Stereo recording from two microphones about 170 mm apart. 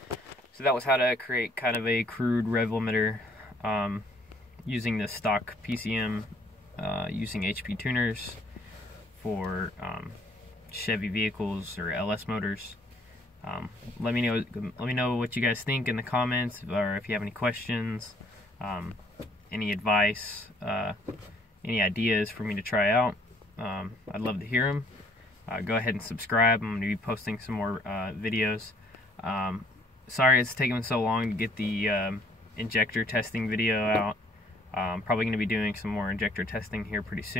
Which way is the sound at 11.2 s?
5° right (ahead or behind).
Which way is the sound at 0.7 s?
5° left (ahead or behind).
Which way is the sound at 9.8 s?
Centre (ahead or behind).